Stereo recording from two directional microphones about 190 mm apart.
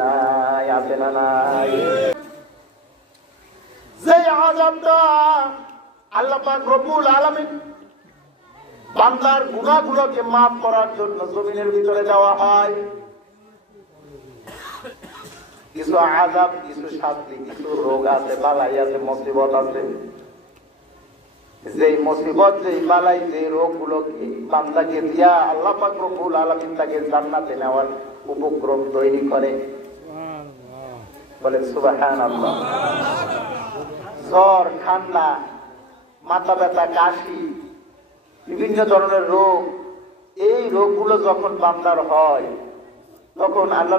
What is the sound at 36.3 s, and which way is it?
A man's voice, 40° right (ahead or behind).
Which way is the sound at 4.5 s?
40° right (ahead or behind).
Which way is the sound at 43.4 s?
40° right (ahead or behind).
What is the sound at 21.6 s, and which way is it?
A man's voice, 35° right (ahead or behind).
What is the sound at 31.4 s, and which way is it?
A man's voice, 35° right (ahead or behind).